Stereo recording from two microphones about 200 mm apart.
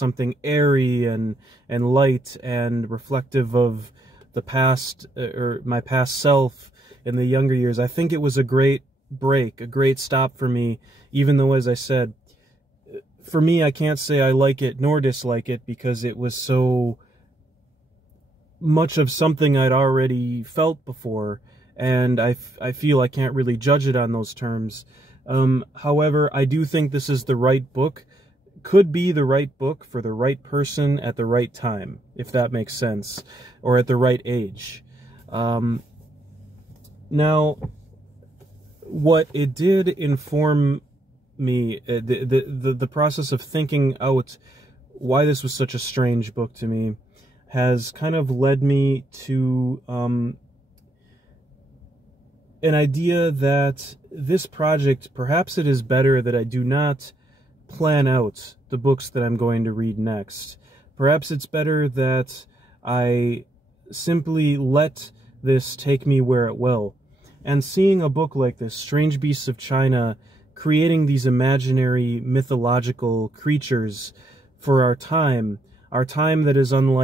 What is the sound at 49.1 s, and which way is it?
Speech, 15° right (ahead or behind).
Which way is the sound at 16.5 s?
20° right (ahead or behind).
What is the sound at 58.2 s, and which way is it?
Speech, 20° right (ahead or behind).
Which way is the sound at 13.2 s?
15° right (ahead or behind).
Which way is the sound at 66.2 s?
15° right (ahead or behind).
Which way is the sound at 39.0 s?
20° right (ahead or behind).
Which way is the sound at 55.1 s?
25° right (ahead or behind).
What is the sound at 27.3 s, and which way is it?
Speech, 25° right (ahead or behind).